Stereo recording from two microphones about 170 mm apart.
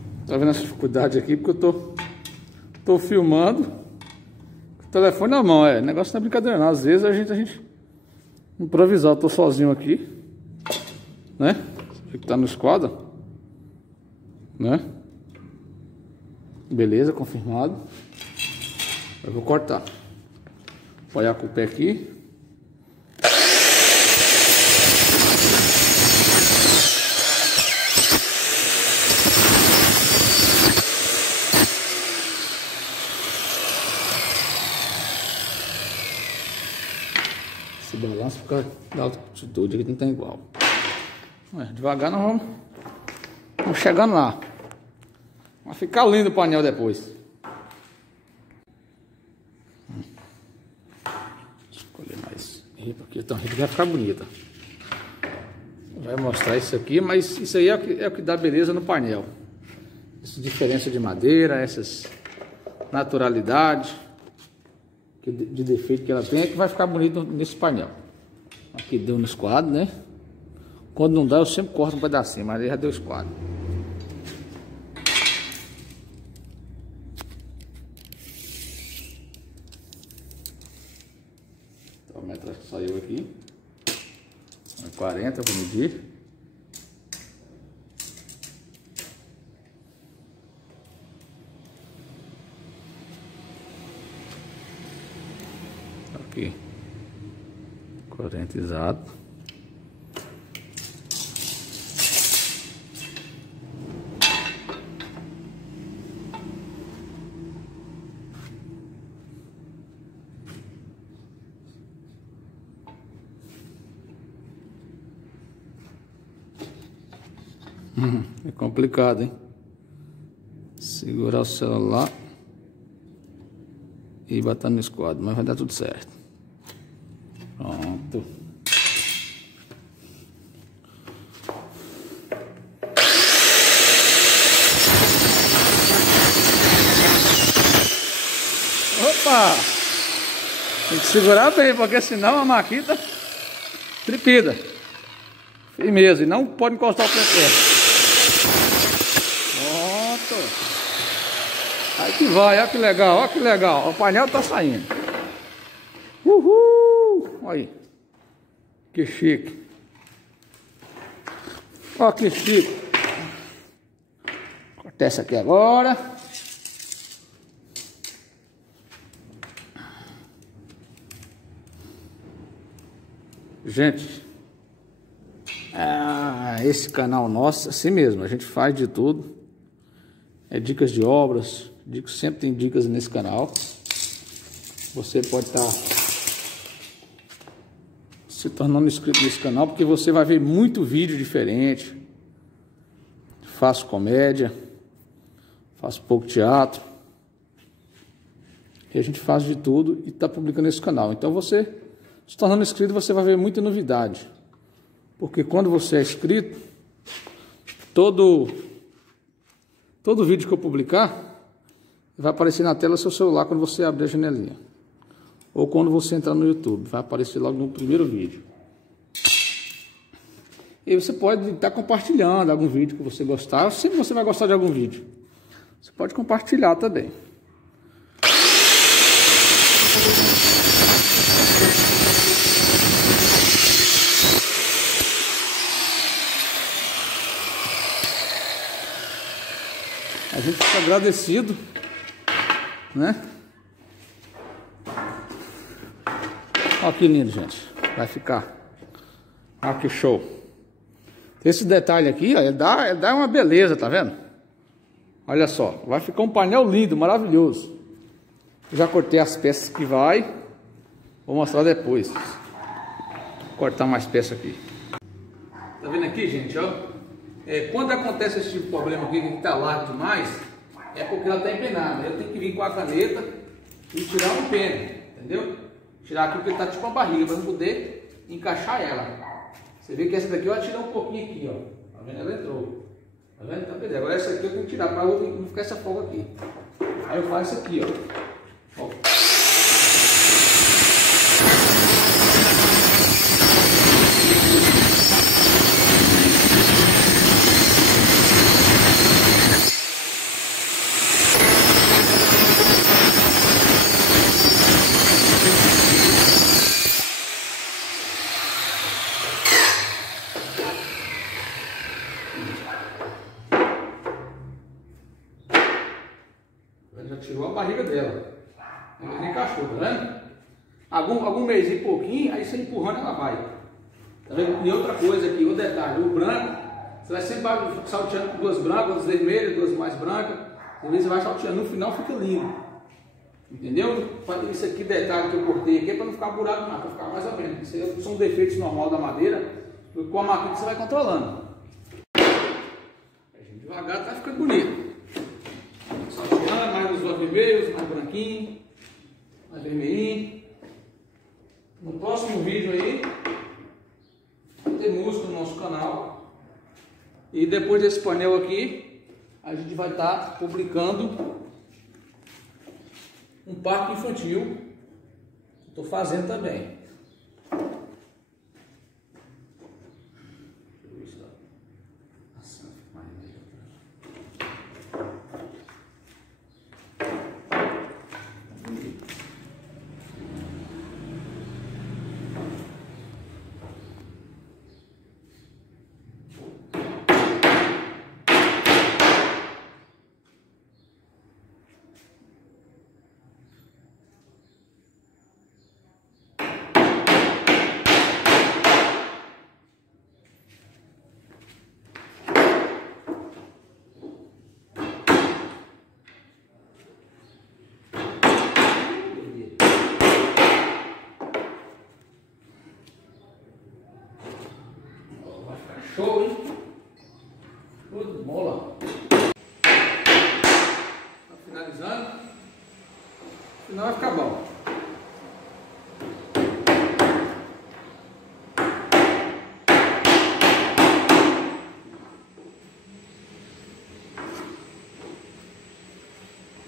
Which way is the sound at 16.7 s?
10° left (ahead or behind).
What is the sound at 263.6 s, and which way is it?
Speech, centre (ahead or behind).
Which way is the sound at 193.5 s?
25° left (ahead or behind).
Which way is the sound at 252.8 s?
10° left (ahead or behind).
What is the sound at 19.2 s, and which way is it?
Speech, 35° left (ahead or behind).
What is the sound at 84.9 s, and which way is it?
Typewriter, 10° left (ahead or behind).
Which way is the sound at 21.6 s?
20° left (ahead or behind).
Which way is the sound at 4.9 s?
10° left (ahead or behind).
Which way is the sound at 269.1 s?
5° right (ahead or behind).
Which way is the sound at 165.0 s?
20° left (ahead or behind).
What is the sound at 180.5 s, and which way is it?
A man's voice, 25° left (ahead or behind).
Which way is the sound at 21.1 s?
35° left (ahead or behind).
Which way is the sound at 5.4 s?
Centre (ahead or behind).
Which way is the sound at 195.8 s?
30° left (ahead or behind).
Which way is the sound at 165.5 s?
35° left (ahead or behind).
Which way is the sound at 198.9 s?
30° left (ahead or behind).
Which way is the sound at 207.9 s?
40° left (ahead or behind).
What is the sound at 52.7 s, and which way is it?
Speech, 30° right (ahead or behind).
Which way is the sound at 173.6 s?
20° left (ahead or behind).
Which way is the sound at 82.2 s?
Centre (ahead or behind).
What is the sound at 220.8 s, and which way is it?
Speech, 45° left (ahead or behind).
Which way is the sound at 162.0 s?
20° left (ahead or behind).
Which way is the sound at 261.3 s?
10° left (ahead or behind).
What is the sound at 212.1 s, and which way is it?
Speech, 35° left (ahead or behind).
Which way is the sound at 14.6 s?
Centre (ahead or behind).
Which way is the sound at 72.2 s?
15° left (ahead or behind).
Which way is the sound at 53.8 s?
15° right (ahead or behind).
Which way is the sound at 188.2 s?
25° left (ahead or behind).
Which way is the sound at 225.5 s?
20° left (ahead or behind).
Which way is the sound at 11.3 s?
5° left (ahead or behind).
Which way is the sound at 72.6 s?
Centre (ahead or behind).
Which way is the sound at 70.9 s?
40° left (ahead or behind).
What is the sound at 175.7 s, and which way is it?
Speech, 25° left (ahead or behind).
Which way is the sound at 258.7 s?
25° left (ahead or behind).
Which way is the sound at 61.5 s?
Centre (ahead or behind).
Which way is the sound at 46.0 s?
Centre (ahead or behind).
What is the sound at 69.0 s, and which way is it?
A man's voice, 45° left (ahead or behind).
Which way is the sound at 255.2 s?
5° left (ahead or behind).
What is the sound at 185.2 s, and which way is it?
Speech, 50° left (ahead or behind).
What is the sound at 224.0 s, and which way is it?
Speech, 55° left (ahead or behind).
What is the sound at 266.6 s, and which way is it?
A man's voice, 10° right (ahead or behind).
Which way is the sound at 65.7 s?
25° left (ahead or behind).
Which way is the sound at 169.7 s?
25° left (ahead or behind).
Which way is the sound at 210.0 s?
40° left (ahead or behind).